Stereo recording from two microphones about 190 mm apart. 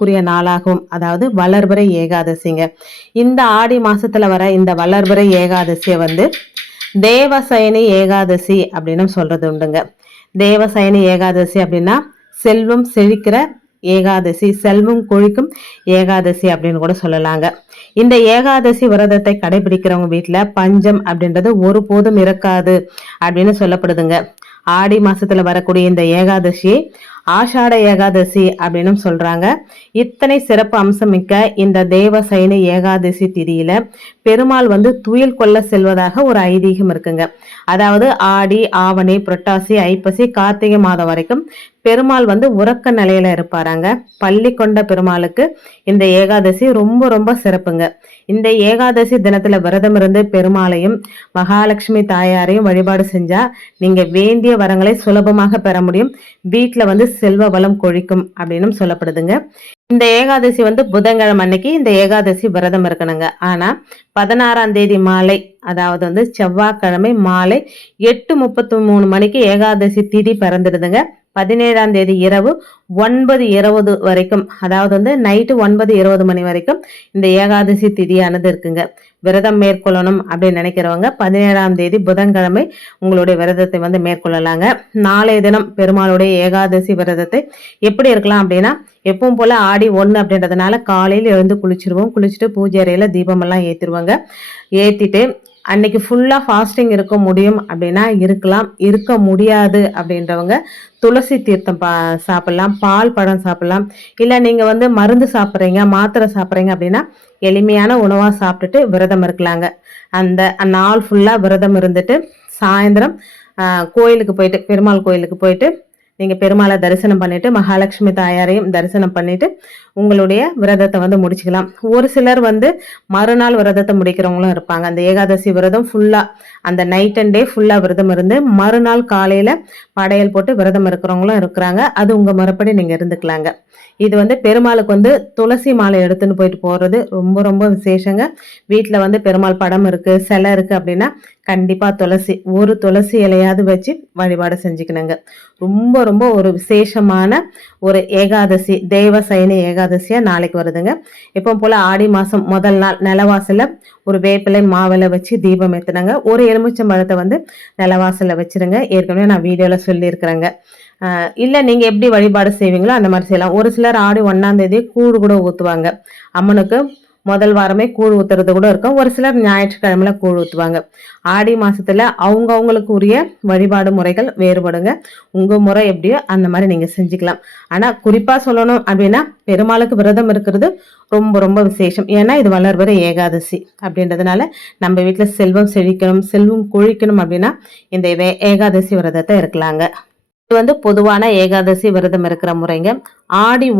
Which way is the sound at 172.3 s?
15° left (ahead or behind).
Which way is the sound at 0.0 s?
5° right (ahead or behind).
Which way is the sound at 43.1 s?
5° left (ahead or behind).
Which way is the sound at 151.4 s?
15° left (ahead or behind).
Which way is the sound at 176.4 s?
Centre (ahead or behind).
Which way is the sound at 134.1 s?
5° left (ahead or behind).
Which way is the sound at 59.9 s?
Centre (ahead or behind).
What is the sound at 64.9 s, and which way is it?
Speech, 5° left (ahead or behind).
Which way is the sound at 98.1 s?
5° left (ahead or behind).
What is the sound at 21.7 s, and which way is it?
Speech, 5° left (ahead or behind).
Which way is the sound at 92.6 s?
30° left (ahead or behind).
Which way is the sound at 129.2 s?
5° left (ahead or behind).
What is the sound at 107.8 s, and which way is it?
A man's voice, 5° left (ahead or behind).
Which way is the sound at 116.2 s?
5° left (ahead or behind).